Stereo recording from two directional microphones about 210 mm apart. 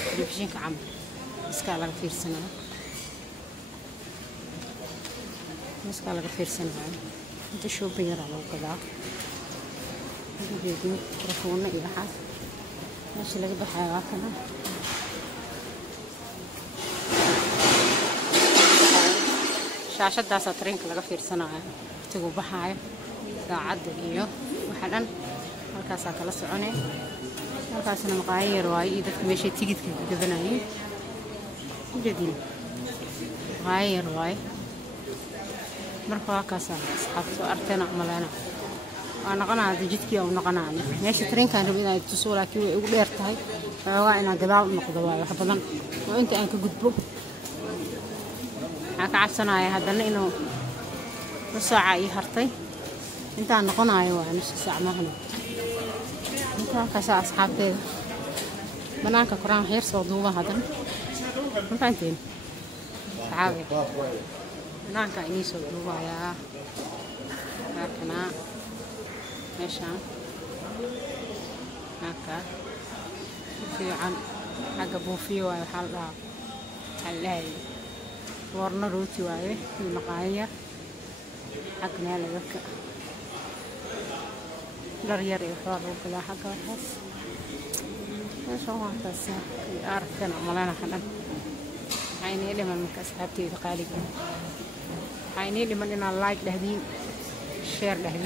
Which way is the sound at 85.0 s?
5° right (ahead or behind).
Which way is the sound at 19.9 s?
Centre (ahead or behind).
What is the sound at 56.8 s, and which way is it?
Speech, 15° right (ahead or behind).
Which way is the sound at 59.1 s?
25° right (ahead or behind).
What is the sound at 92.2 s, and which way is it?
Speech, centre (ahead or behind).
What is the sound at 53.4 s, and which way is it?
A woman's voice, 15° right (ahead or behind).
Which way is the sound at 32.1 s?
Centre (ahead or behind).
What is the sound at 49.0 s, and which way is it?
A woman's voice, 5° right (ahead or behind).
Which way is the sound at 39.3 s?
5° right (ahead or behind).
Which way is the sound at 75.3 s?
Centre (ahead or behind).